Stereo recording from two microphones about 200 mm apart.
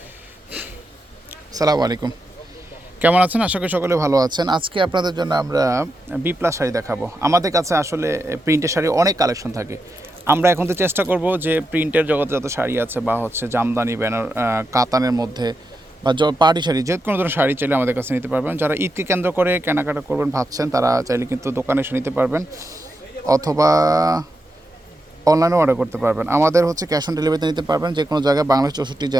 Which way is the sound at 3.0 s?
5° right (ahead or behind).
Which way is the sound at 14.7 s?
15° right (ahead or behind).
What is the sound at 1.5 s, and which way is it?
Speech, 20° right (ahead or behind).